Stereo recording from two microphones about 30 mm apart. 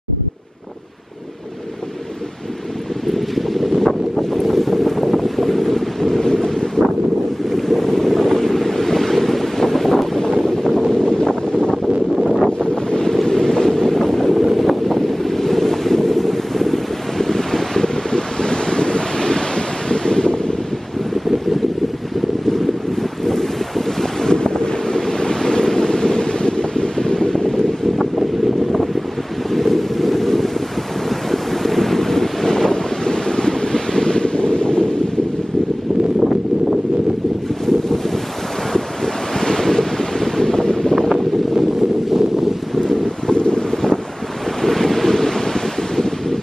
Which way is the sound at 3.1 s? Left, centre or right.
Centre.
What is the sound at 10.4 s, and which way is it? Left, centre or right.
Wind noise, centre.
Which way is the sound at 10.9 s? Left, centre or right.
Left.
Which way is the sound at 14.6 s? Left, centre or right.
Centre.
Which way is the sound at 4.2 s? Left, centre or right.
Centre.